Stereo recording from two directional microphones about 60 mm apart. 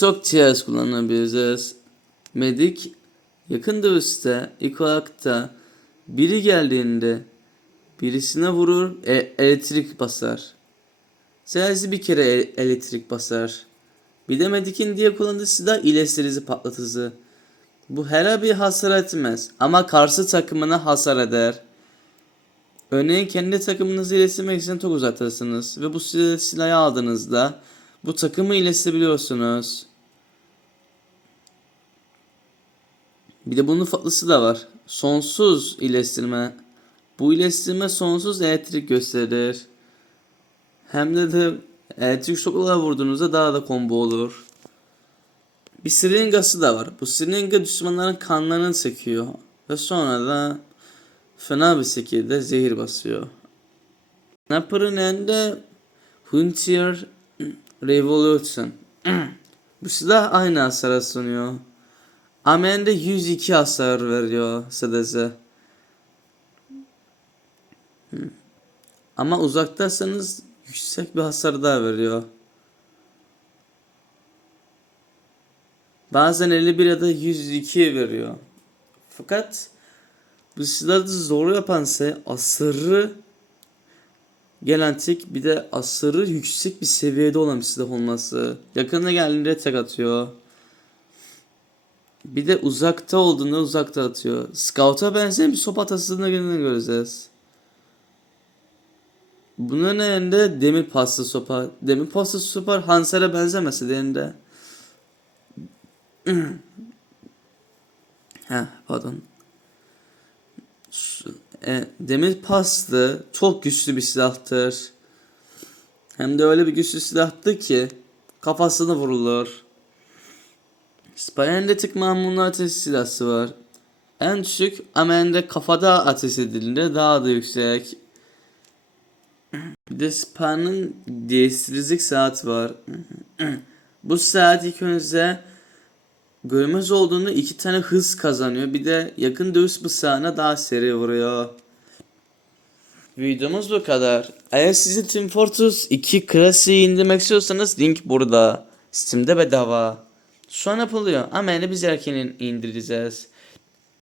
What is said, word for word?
Stock T R S kullanabiliriz. Medic yakın dövüşte ilk olarak da biri geldiğinde birisine vurur, e elektrik basar. Sadece bir kere e elektrik basar. Bir de Medic'in diye kullandığı silah iyileştirici patlatıcı. Bu her bir hasar etmez ama karşı takımına hasar eder. Örneğin kendi takımınızı iyileştirmek için çok uzatırsınız ve bu silahı aldığınızda bu takımı iyileştirebiliyorsunuz. Bir de bunun farklısı da var. Sonsuz iyileştirme. Bu iyileştirme sonsuz elektrik gösterir. Hem de, de elektrik şokla vurduğunuzda daha da combo olur. Bir siringası da var. Bu siringa düşmanların kanlarını çekiyor. Ve sonra da fena bir şekilde zehir basıyor. Sniper'ın elinde Hunter Revolution. Bu silah aynı hasara sunuyor. Ama elinde yüz iki hasar veriyor sadece. Ama uzaktaysanız yüksek bir hasar daha veriyor. Bazen elli bir ya da yüz iki veriyor. Fakat bu silahı zor yapan şey aşırı gelentik bir de aşırı yüksek bir seviyede olan bir silah olması. Yakına geldiğinde tek atıyor. Bir de uzakta olduğunda uzakta atıyor. Scout'a benzeyen bir sopa atasını göreceğiz. Bunun elinde demir paslı sopa. Demir paslı sopa Hanser'e benzemese de elinde. Heh, pardon. E, demir paslı çok güçlü bir silahtır. Hem de öyle bir güçlü silahtır ki kafasına vurulur. Spy'ende tık mamurlu ateş silahı var. En düşük ama elinde kafada ateş edildiğinde daha da yüksek. Bir de Spy'nin değiştirici saat var. Bu saat ilk önce görmez olduğunu iki tane hız kazanıyor. Bir de yakın dövüş bıçağına daha seri vuruyor. Videomuz bu kadar. Eğer sizi Team Fortress iki klasiği indirmek istiyorsanız link burada. Steam'de bedava. Şu an yapılıyor ama yani biz erken indireceğiz.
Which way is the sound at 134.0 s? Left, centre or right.
Left.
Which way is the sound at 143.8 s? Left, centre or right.
Centre.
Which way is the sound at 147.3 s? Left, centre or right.
Centre.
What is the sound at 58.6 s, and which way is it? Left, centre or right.
Speech, left.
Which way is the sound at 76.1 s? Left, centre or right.
Left.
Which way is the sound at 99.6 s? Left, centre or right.
Centre.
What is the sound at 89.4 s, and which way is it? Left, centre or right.
Speech, left.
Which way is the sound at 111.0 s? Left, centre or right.
Left.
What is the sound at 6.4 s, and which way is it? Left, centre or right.
Speech, left.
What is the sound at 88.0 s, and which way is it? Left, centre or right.
Speech, left.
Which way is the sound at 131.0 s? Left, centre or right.
Left.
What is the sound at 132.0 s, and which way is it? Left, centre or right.
Speech, left.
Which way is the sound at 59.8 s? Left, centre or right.
Left.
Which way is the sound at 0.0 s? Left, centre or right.
Left.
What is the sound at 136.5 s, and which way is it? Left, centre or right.
Speech, left.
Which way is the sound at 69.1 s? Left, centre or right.
Left.